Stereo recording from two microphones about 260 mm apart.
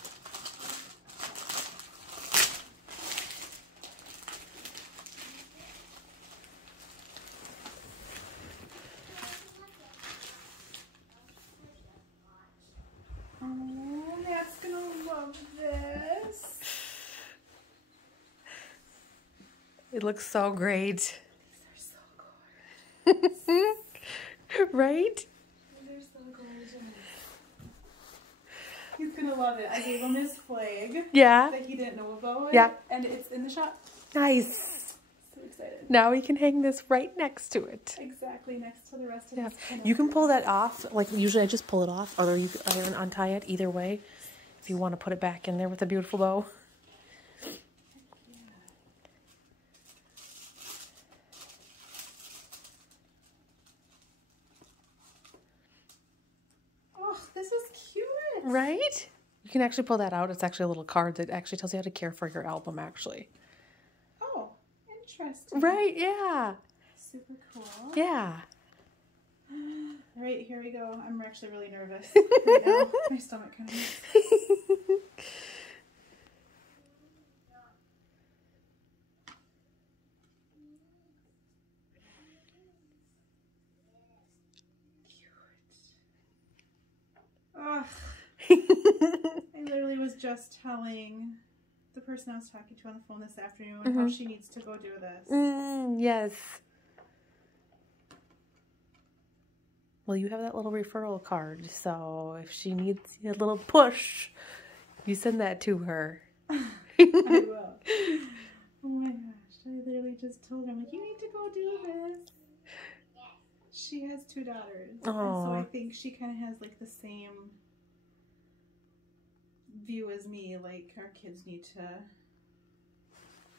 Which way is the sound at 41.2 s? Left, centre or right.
Centre.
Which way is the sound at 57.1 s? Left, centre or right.
Right.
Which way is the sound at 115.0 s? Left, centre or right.
Centre.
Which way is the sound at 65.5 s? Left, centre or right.
Centre.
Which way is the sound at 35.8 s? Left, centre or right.
Centre.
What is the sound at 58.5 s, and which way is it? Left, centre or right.
Speech, centre.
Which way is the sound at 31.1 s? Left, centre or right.
Centre.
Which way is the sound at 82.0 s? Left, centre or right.
Centre.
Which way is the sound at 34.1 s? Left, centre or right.
Centre.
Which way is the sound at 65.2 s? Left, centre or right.
Right.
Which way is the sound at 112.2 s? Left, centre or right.
Centre.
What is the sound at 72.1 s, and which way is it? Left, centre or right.
Speech, centre.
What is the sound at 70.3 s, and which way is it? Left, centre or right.
Speech, right.